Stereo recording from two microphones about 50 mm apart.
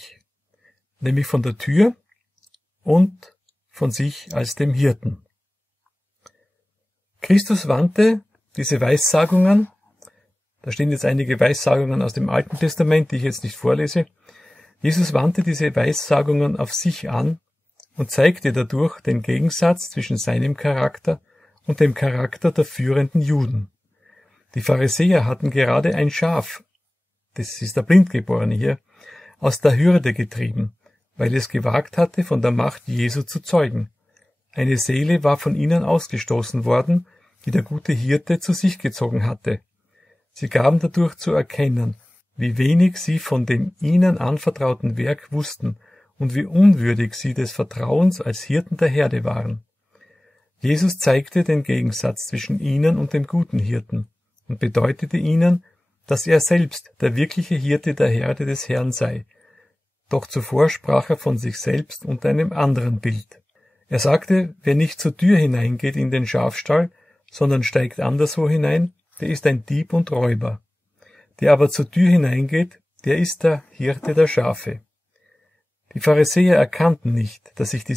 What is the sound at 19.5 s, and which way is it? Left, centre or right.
Speech, centre.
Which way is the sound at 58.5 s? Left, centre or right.
Centre.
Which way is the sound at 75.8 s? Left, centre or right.
Centre.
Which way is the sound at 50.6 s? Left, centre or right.
Centre.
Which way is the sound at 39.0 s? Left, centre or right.
Centre.